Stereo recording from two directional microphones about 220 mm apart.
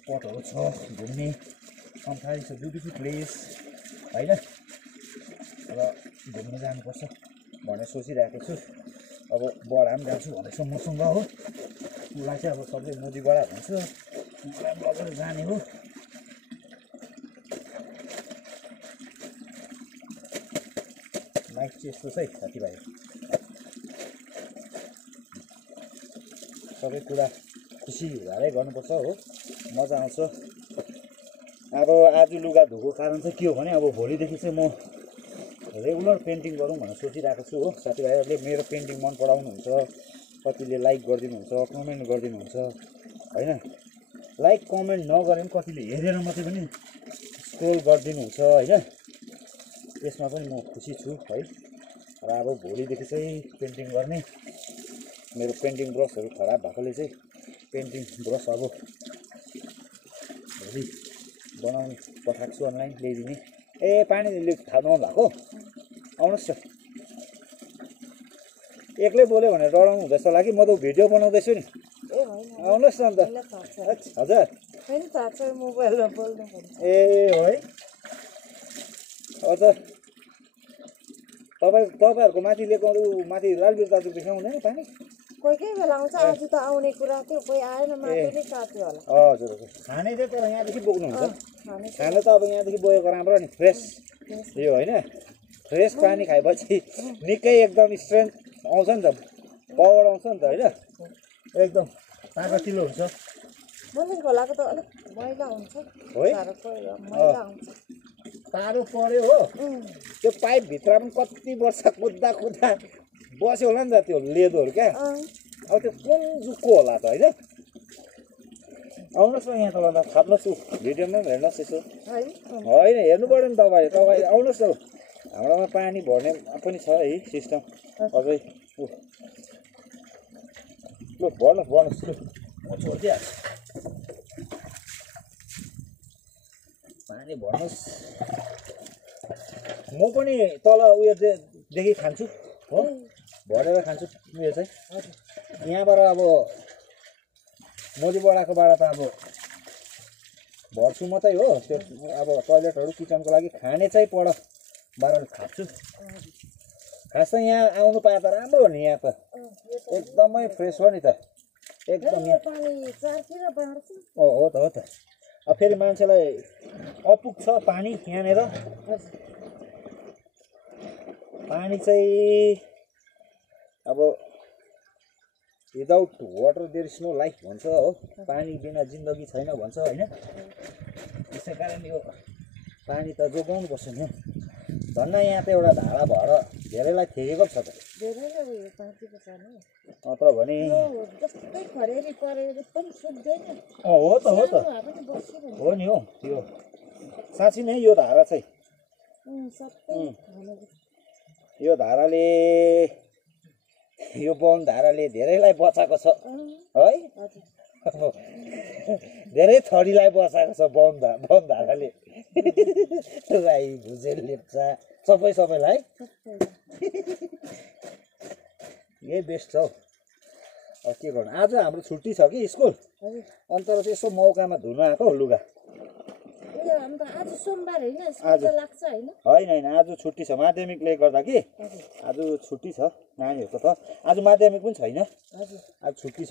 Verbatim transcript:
स्पटहरू छ घुम्ने संसार इज अ ब्युटिफुल प्लेस हैन र घुम्न जानुपर्छ भनेर सोचिरहेको छु अब बडा पनि जान्छु भनेछ मसँग हो मलाई चाहिँ अब सबले मोदी बडा भन्छ मलाई लगेर जाने हो लाइफ चाहिँ यस्तो छ है साथीभाइ सबै कुरा खुसी भएरै गर्नुपर्छ हो मजा आउँछ अब आज लुगा धोको कारण चाहिँ के हो भने अब भोलिदेखि चाहिँ म रेगुलर पेन्टिङ गरौँ भनेर सोचिरहेको छु हो साथीभाइहरूले मेरो पेन्टिङ मन पराउनुहुन्छ कतिले लाइक गरिदिनुहुन्छ कमेन्ट गरिदिनुहुन्छ हैन लाइक कमेन्ट नगरे पनि कतिले हेरेर मात्रै पनि स्क्रोल गरिदिनुहुन्छ हैन यसमा पनि म खुसी छु है र अब भोलिदेखि चाहिँ पेन्टिङ गर्ने मेरो पेन्टिङ ब्रसहरू खराब भएकोले चाहिँ पेन्टिङ ब्रस अब भोलि बनाउनु पठाएको छु अनलाइन ल्याइदिने ए पानी थाहा नहुनु भएको आउनुहोस् न एक्लै बोल्यो भनेर डराउनु हुँदैछ होला कि म त भिडियो बनाउँदैछु नि आउनुहोस् न अन्त हजुर ए हो है हजुर तपाईँ तपाईँहरूको माथि लिएको माथि लालबीर दाजु देखाउँदैन पानी कोही कोही बेला आउँछ आज त आउने कुरा थियो कोही आएन माथि नै काट्यो होला हजुर हजुर खाने चाहिँ तर यहाँदेखि बोक्नुहुन्छ खाना त अब यहाँदेखि बोकेको राम्रो नि फ्रेस यो होइन फ्रेस पानी खाएपछि निकै एकदम स्ट्रेन्थ आउँछ नि त पावर आउँछ नि त होइन एकदम तागतिलो हुन्छ मन्दिर खोलाको त अलिक मैला हुन्छ मैला आउँछ टाढो पर्यो हो त्यो पाइपभित्र पनि कति वर्ष कुद्दा कुद्दा बस्यो होला नि त त्यो लेदोहरू क्या अब त्यो कुन जुको होला त होइन आउनुहोस् न यहाँ तल त थाप्नुहोस् भिडियोमा पनि हेर्नुहोस् यसो होइन हेर्नु पऱ्यो नि तपाईँ तपाईँ आउनुहोस् न हाम्रोमा पानी भर्ने पनि छ है सिस्टम अझै लु भर्नुहोस् भर्नुहोस् लु म छोडिदिइहाल्छु पानी भर्नुहोस् म पनि तल उयोदेखि खान्छु हो भरेर खान्छु उयो चाहिँ यहाँबाट अब मोदी बडाकोबाट त अब भर्छु मात्रै हो त्यो अब टोइलेटहरू किचनको लागि खाने चाहिँ पर बाह्र खान्छु खास त यहाँ आउनु पाए त राम्रो हो नि यहाँ त एकदमै फ्रेस हो नि त एकदम हो हो त हो त अब फेरि मान्छेलाई अपुग छ पानी यहाँनिर पानी चाहिँ अब without water there is no life भन्छ हो पानी बिना जिन्दगी छैन भन्छ होइन त्यसै कारण यो पानी त जोगाउनुपर्छ नि धन्न यहाँ त एउटा धारा भएर धेरैलाई थेगेको छ त अत्र भने हो त हो त हो नि हो त्यो साँच्ची नै यो धारा चाहिँ यो धाराले यो वन धाराले धेरैलाई बचाएको छ है धेरै थरीलाई बचाएको छ वन धा वन धाराले राई भुजेल लेप्चा सबै सबैलाई यही बेस्ट छ हौ अब के गर्नु आज हाम्रो छुट्टी छ कि स्कुल अन्त चाहिँ यसो मौकामा धुनु आएको लुगा आज सोमबार हैन स्कुल लाग्छ हैन हैन हैन आज छुट्टी छ माध्यमिकले गर्दा कि आज छुट्टी छ नानीहरुको त आज माध्यमिक पनि छैन आज छुट्टी छ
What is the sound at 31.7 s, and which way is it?
A man's voice, 30° right (ahead or behind).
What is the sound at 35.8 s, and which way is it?
Speech, 10° right (ahead or behind).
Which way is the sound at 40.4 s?
30° right (ahead or behind).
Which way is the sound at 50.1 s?
35° right (ahead or behind).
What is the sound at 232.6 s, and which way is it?
A man's voice, 25° right (ahead or behind).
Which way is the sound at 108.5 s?
30° right (ahead or behind).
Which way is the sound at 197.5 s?
20° right (ahead or behind).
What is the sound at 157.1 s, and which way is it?
Speech, 30° right (ahead or behind).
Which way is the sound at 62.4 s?
30° right (ahead or behind).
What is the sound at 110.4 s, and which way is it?
Speech, 30° right (ahead or behind).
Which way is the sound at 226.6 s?
30° right (ahead or behind).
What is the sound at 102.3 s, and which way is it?
Speech, 25° right (ahead or behind).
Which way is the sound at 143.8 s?
25° right (ahead or behind).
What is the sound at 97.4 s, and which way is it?
Speech, 30° right (ahead or behind).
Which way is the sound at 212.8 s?
25° right (ahead or behind).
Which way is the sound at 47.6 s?
30° right (ahead or behind).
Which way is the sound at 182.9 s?
25° right (ahead or behind).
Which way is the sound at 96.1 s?
35° right (ahead or behind).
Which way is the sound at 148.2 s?
30° right (ahead or behind).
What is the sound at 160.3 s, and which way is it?
Speech, 30° right (ahead or behind).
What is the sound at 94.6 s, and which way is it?
Speech, 30° right (ahead or behind).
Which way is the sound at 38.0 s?
35° right (ahead or behind).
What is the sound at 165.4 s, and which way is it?
Speech, 25° right (ahead or behind).